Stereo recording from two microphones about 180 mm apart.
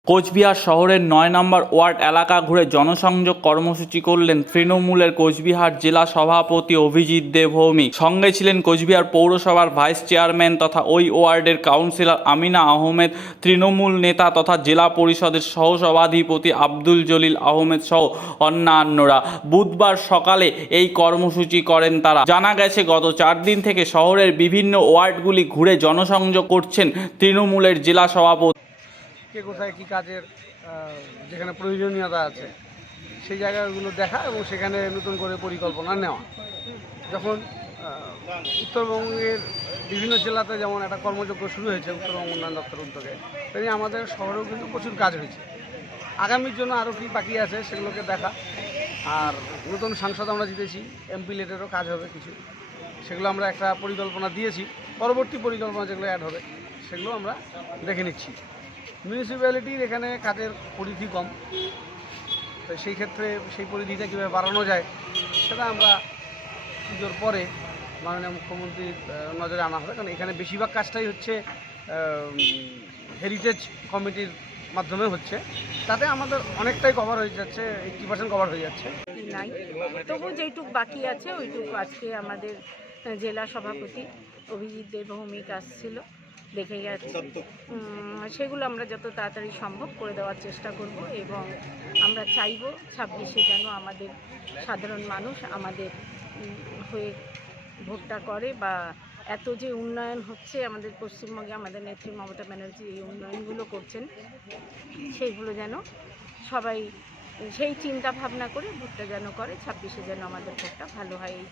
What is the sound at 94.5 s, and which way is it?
Speech, 10° left (ahead or behind).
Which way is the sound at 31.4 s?
10° left (ahead or behind).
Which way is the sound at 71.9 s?
10° left (ahead or behind).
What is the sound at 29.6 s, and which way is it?
Speech, 10° left (ahead or behind).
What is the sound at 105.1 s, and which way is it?
Speech, 10° left (ahead or behind).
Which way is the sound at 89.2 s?
10° left (ahead or behind).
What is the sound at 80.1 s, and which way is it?
Speech, 10° left (ahead or behind).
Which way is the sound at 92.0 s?
10° left (ahead or behind).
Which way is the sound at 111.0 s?
5° left (ahead or behind).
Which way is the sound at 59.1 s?
10° left (ahead or behind).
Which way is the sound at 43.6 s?
5° left (ahead or behind).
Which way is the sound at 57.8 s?
10° left (ahead or behind).